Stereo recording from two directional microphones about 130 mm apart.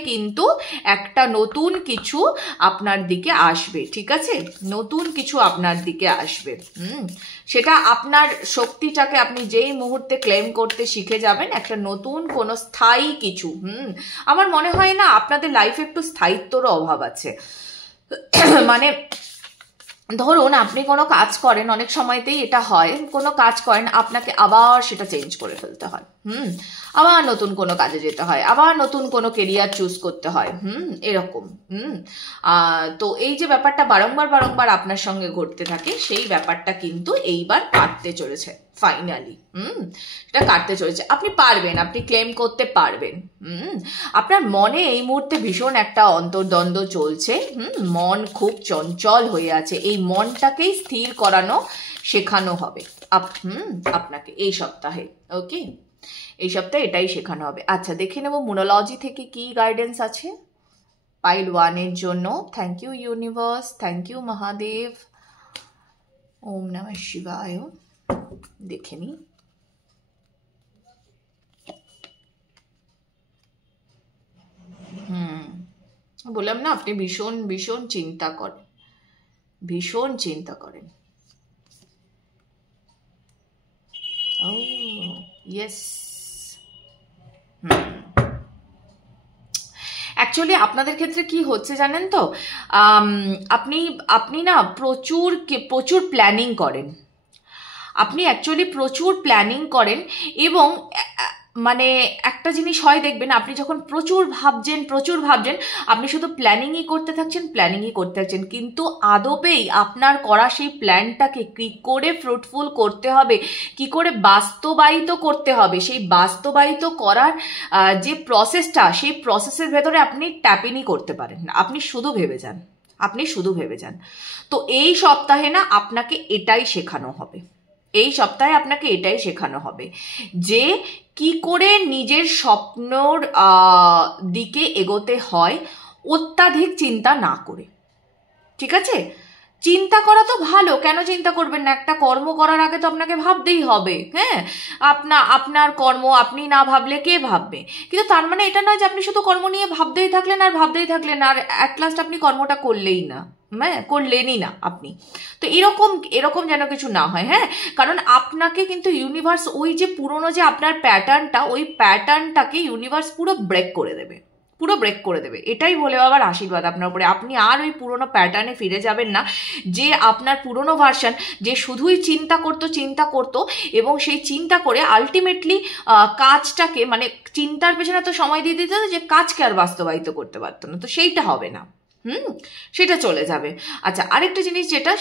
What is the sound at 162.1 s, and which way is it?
A woman's voice, 10° right (ahead or behind).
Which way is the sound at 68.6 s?
10° right (ahead or behind).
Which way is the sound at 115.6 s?
20° right (ahead or behind).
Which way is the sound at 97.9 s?
10° right (ahead or behind).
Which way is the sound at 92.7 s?
15° right (ahead or behind).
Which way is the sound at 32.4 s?
30° right (ahead or behind).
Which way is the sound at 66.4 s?
20° right (ahead or behind).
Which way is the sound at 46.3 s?
30° right (ahead or behind).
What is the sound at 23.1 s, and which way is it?
A woman's voice, 25° right (ahead or behind).